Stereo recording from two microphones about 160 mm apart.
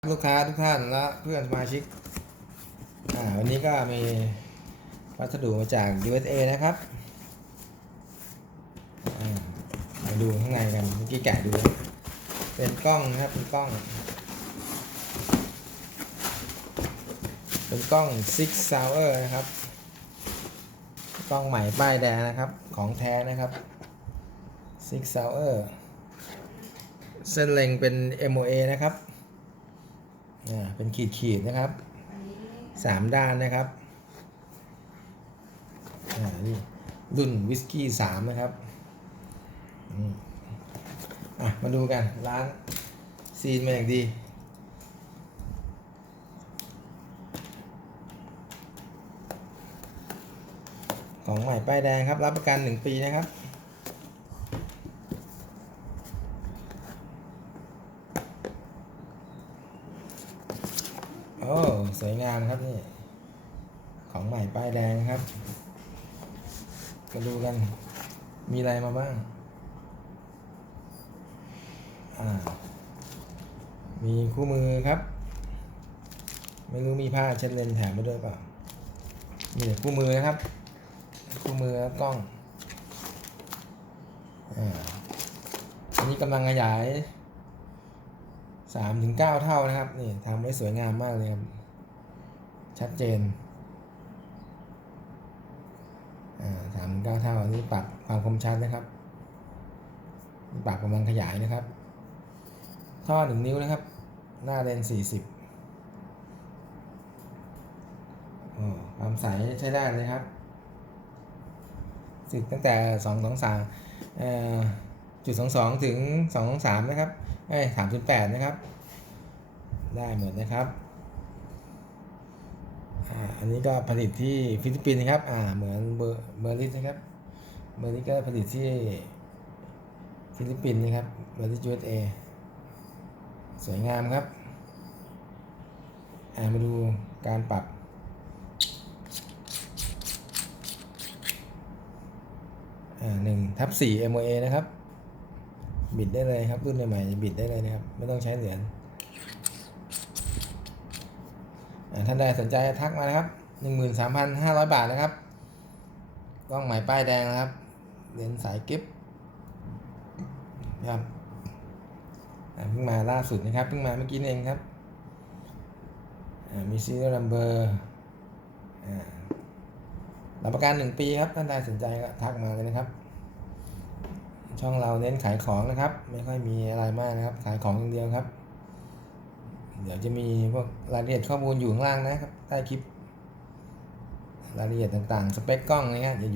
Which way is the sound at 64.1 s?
45° right (ahead or behind).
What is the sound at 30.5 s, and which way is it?
Speech, 35° right (ahead or behind).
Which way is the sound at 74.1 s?
40° right (ahead or behind).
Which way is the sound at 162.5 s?
35° right (ahead or behind).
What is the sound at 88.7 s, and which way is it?
Speech, 35° right (ahead or behind).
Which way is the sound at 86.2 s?
35° right (ahead or behind).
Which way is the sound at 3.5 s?
45° right (ahead or behind).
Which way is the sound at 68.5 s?
35° right (ahead or behind).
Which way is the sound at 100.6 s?
35° right (ahead or behind).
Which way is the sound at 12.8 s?
50° right (ahead or behind).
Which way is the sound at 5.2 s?
40° right (ahead or behind).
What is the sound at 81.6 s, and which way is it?
Speech, 30° right (ahead or behind).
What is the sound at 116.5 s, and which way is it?
Speech, 45° right (ahead or behind).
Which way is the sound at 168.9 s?
35° right (ahead or behind).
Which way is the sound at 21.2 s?
30° right (ahead or behind).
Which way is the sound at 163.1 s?
35° right (ahead or behind).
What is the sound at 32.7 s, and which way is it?
Speech, 55° right (ahead or behind).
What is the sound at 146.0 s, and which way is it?
Speech, 40° right (ahead or behind).